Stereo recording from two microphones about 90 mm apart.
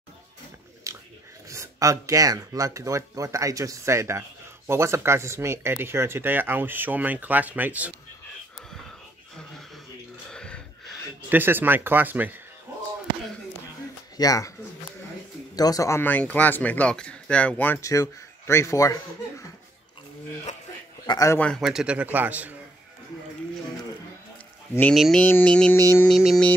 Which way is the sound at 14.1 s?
40° left (ahead or behind).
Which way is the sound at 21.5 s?
5° right (ahead or behind).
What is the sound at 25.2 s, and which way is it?
Music, 20° left (ahead or behind).